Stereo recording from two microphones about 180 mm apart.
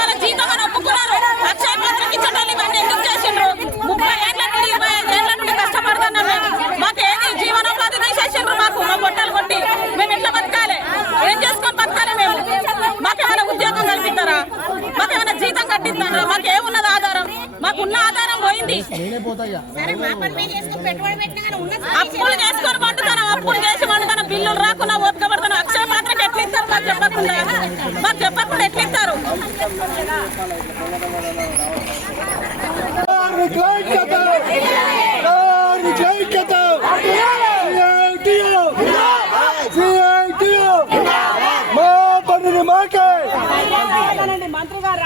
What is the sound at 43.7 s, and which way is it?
Chatter, 25° right (ahead or behind).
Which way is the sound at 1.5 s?
10° right (ahead or behind).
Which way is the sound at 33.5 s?
45° right (ahead or behind).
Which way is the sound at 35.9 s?
50° right (ahead or behind).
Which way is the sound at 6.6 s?
Centre (ahead or behind).